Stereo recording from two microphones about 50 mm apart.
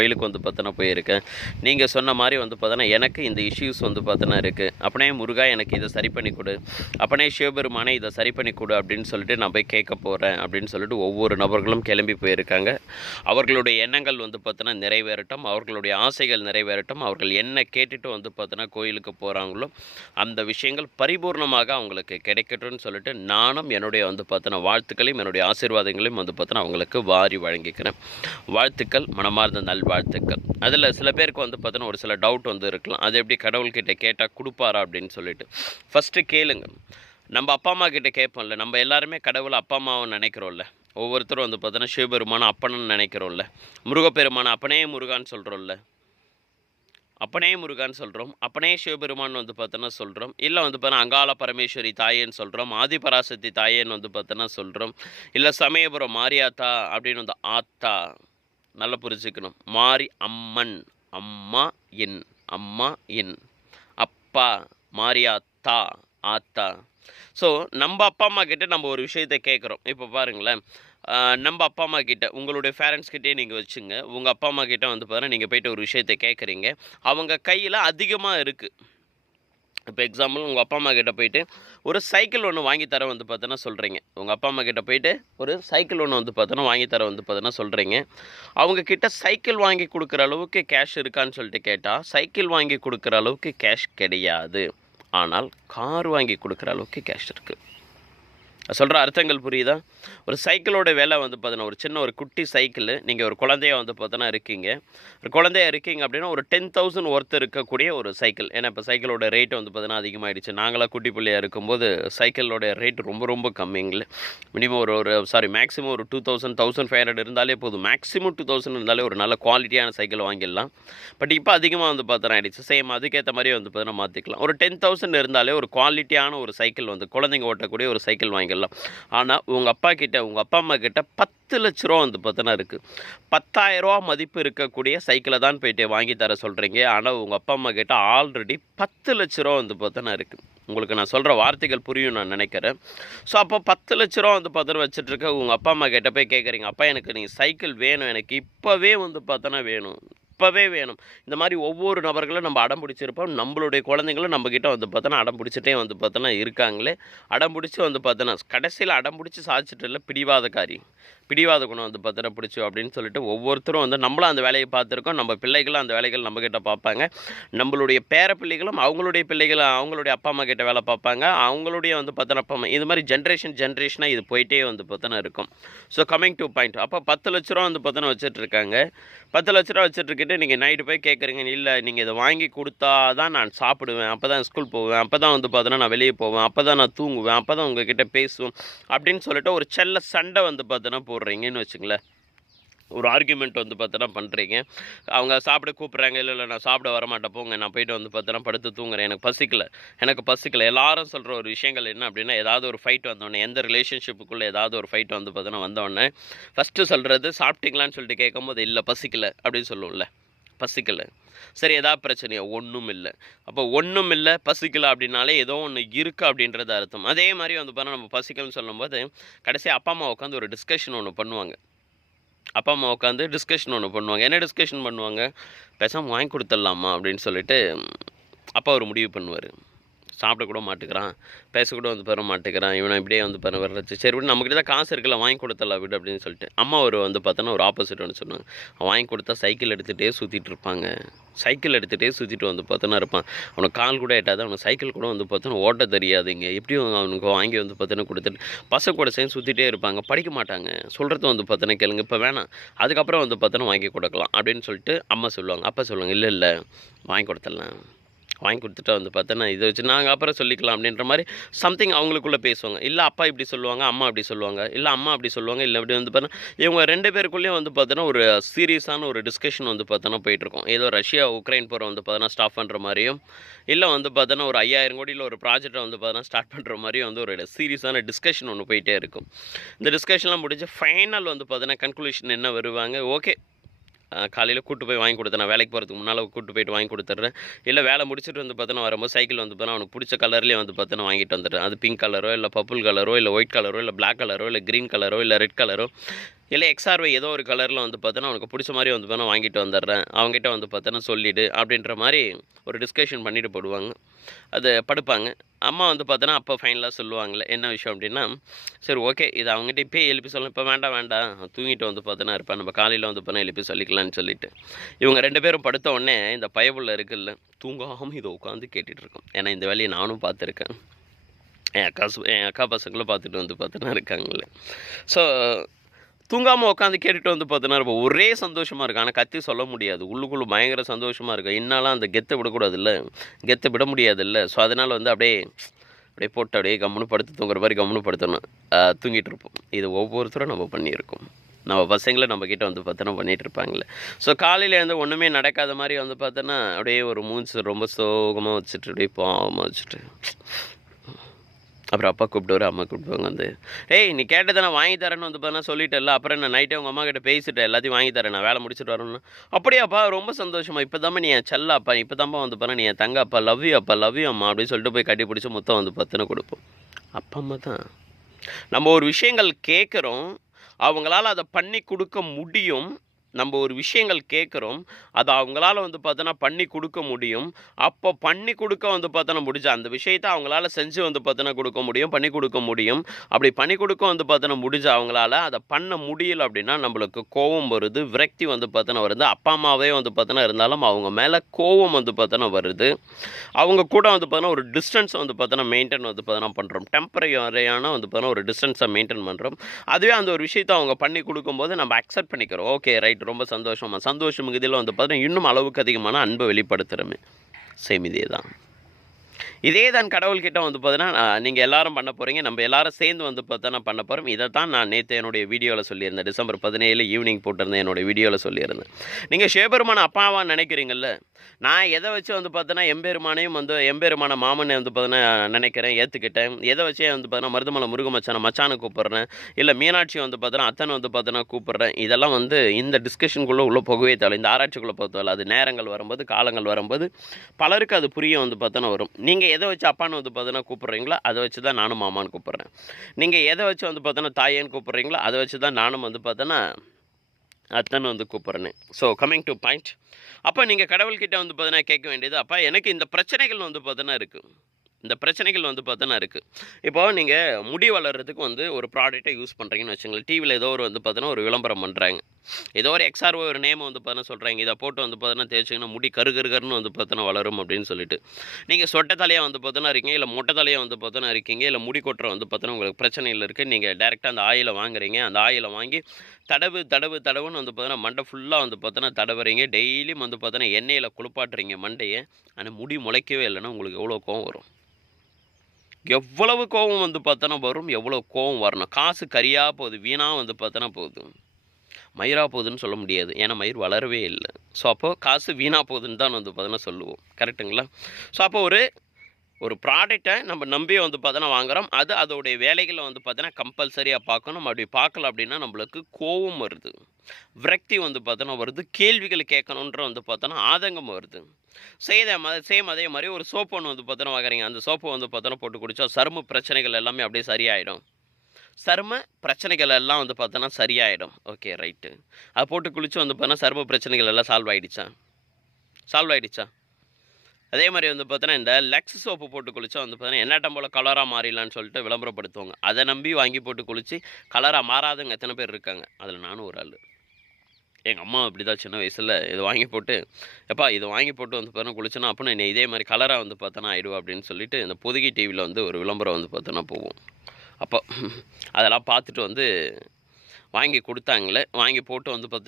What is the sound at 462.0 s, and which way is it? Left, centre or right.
A man's voice, left.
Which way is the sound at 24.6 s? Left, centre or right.
Left.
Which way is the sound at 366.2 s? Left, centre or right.
Centre.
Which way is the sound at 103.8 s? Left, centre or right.
Left.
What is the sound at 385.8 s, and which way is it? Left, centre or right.
Speech, left.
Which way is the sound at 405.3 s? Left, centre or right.
Left.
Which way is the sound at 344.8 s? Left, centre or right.
Left.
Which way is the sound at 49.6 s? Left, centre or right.
Centre.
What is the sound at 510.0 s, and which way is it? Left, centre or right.
Speech, centre.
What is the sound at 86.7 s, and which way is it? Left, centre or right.
Speech, centre.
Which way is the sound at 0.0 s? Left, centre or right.
Centre.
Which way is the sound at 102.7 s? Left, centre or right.
Left.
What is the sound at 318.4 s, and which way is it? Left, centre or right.
A man's voice, left.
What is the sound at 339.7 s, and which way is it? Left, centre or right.
Speech, centre.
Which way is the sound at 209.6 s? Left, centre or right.
Centre.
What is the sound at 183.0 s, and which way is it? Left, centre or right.
Speech, left.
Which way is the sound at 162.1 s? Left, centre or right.
Left.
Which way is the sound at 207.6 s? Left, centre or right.
Left.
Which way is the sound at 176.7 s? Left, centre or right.
Left.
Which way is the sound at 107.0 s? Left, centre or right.
Left.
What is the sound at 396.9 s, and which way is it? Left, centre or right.
Speech, left.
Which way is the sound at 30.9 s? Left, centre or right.
Left.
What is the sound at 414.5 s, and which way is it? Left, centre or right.
Speech, centre.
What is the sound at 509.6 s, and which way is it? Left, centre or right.
Speech, left.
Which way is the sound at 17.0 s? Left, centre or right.
Centre.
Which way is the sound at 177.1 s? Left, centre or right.
Centre.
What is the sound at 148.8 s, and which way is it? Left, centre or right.
Speech, left.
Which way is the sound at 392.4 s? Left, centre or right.
Left.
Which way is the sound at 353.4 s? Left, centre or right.
Centre.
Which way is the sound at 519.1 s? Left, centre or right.
Left.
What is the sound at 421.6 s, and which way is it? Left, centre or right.
Speech, left.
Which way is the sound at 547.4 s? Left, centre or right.
Left.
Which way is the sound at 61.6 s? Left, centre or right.
Centre.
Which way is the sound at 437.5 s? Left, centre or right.
Left.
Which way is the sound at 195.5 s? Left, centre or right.
Centre.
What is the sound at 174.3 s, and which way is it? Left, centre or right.
Speech, left.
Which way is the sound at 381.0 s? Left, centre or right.
Centre.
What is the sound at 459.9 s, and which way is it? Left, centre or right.
Speech, left.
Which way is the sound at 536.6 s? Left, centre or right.
Left.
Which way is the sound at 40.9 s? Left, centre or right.
Centre.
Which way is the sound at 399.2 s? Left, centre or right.
Left.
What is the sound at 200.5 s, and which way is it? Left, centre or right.
Speech, centre.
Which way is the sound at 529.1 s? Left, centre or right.
Left.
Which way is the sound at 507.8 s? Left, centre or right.
Left.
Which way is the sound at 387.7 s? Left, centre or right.
Centre.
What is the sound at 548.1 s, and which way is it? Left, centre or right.
Speech, left.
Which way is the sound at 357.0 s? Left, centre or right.
Centre.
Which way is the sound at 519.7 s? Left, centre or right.
Centre.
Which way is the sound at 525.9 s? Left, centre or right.
Left.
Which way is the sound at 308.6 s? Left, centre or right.
Left.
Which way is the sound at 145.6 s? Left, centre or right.
Centre.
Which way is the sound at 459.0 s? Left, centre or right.
Left.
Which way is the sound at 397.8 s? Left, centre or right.
Left.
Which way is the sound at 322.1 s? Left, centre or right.
Left.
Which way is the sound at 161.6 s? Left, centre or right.
Left.